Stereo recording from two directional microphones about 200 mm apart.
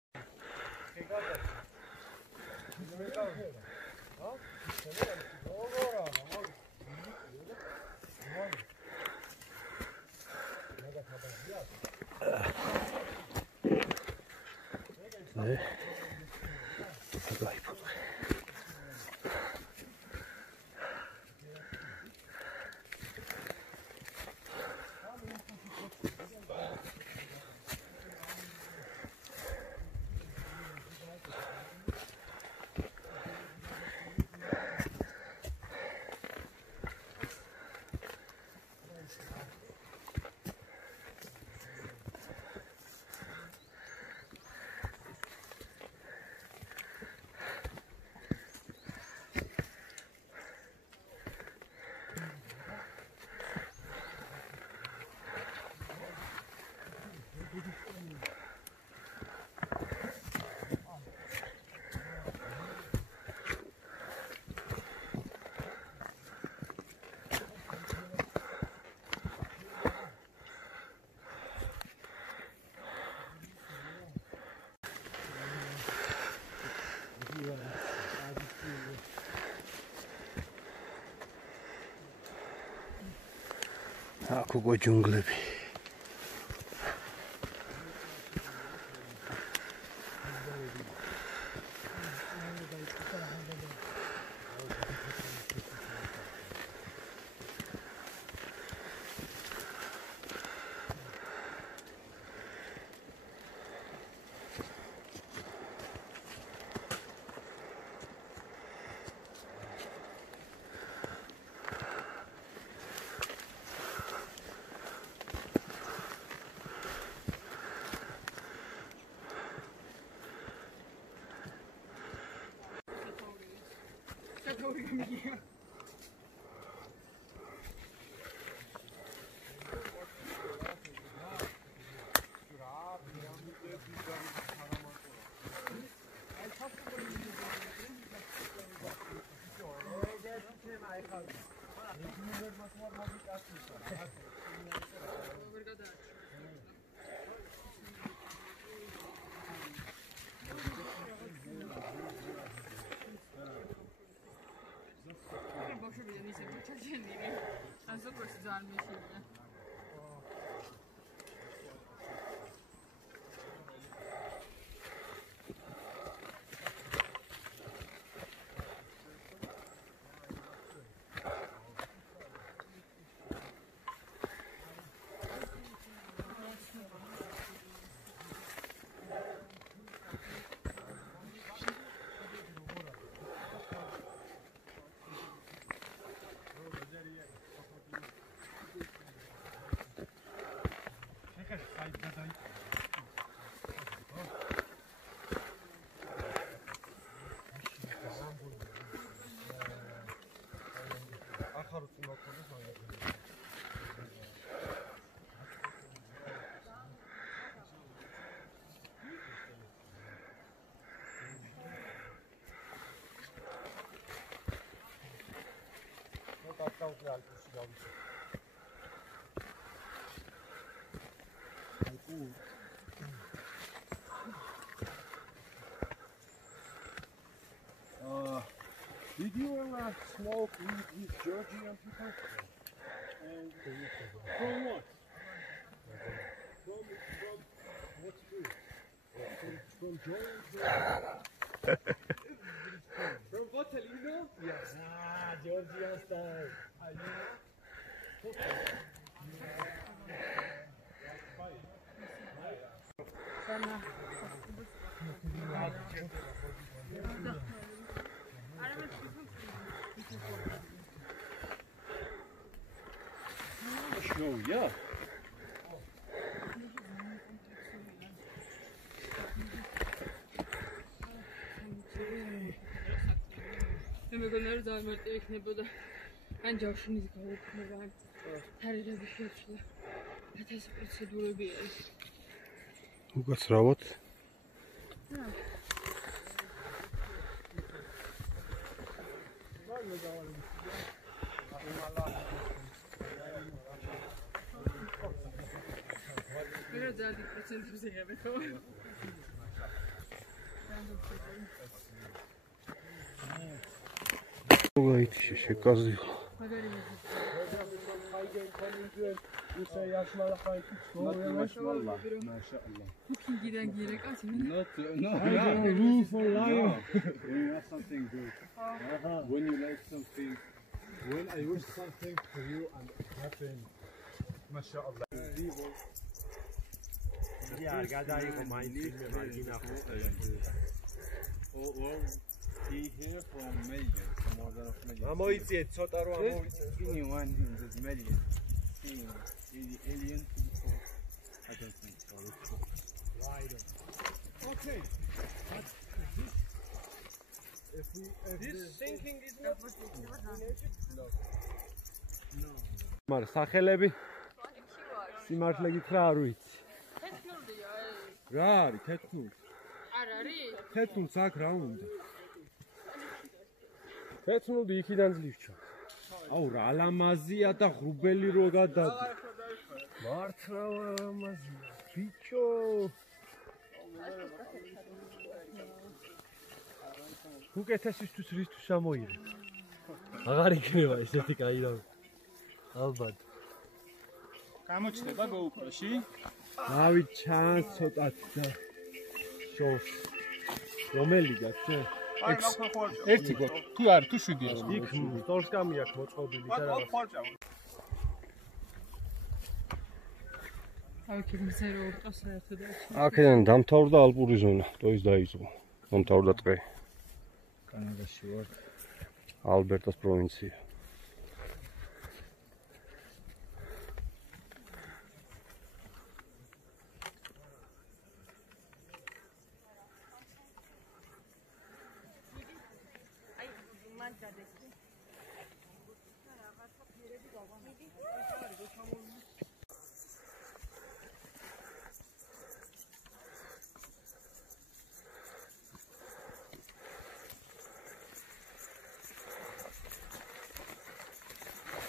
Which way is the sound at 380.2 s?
25° left (ahead or behind).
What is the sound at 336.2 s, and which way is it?
Speech, 40° right (ahead or behind).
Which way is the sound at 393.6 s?
35° right (ahead or behind).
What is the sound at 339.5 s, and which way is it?
Speech, 40° left (ahead or behind).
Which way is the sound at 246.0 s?
35° left (ahead or behind).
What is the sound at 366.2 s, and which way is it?
A man's voice, 60° left (ahead or behind).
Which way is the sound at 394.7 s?
10° left (ahead or behind).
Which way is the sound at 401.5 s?
70° right (ahead or behind).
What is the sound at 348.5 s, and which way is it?
Speech, 60° left (ahead or behind).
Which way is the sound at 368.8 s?
15° right (ahead or behind).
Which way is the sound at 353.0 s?
20° left (ahead or behind).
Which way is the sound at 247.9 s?
25° right (ahead or behind).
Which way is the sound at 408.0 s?
55° left (ahead or behind).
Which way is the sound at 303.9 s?
40° right (ahead or behind).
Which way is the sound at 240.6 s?
15° right (ahead or behind).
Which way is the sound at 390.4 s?
30° right (ahead or behind).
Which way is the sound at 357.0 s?
10° right (ahead or behind).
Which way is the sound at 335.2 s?
55° right (ahead or behind).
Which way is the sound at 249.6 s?
10° right (ahead or behind).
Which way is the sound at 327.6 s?
45° left (ahead or behind).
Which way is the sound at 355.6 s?
20° left (ahead or behind).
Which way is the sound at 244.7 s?
45° left (ahead or behind).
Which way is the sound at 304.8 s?
15° right (ahead or behind).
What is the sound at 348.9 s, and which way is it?
Music, 55° left (ahead or behind).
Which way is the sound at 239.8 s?
60° left (ahead or behind).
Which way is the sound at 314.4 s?
55° left (ahead or behind).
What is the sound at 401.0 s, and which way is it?
Speech, 55° right (ahead or behind).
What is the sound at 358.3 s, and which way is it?
A man's voice, 60° left (ahead or behind).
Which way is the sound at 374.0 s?
10° left (ahead or behind).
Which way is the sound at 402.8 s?
15° right (ahead or behind).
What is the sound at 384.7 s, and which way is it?
Speech, 30° right (ahead or behind).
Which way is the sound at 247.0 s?
15° right (ahead or behind).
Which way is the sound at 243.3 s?
60° left (ahead or behind).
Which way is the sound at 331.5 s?
50° left (ahead or behind).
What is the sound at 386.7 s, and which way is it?
Speech, 60° left (ahead or behind).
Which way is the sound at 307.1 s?
20° right (ahead or behind).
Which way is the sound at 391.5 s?
30° right (ahead or behind).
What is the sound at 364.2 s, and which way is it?
Speech, 30° left (ahead or behind).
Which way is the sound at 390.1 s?
40° right (ahead or behind).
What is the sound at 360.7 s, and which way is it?
A man's voice, 60° left (ahead or behind).